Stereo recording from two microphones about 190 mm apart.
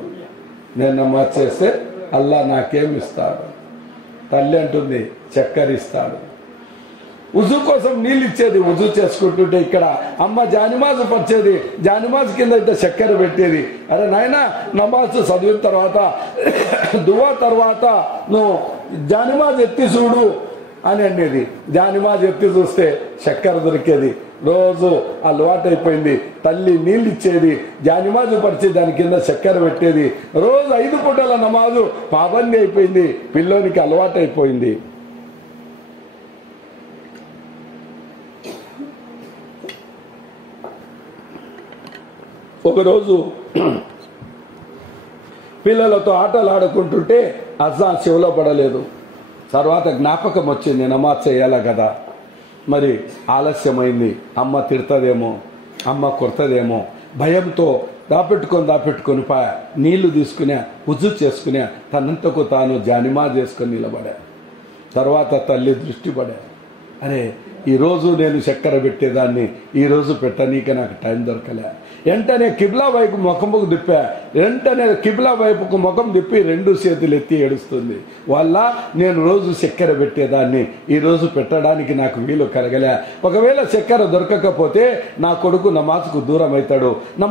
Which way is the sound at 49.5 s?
30° left (ahead or behind).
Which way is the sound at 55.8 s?
30° left (ahead or behind).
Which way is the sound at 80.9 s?
35° left (ahead or behind).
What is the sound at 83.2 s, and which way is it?
Speech, 35° left (ahead or behind).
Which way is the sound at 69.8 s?
35° left (ahead or behind).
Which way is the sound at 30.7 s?
40° left (ahead or behind).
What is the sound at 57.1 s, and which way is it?
Speech, 35° left (ahead or behind).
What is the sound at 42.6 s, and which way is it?
A man's voice, 30° left (ahead or behind).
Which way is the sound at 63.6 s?
35° left (ahead or behind).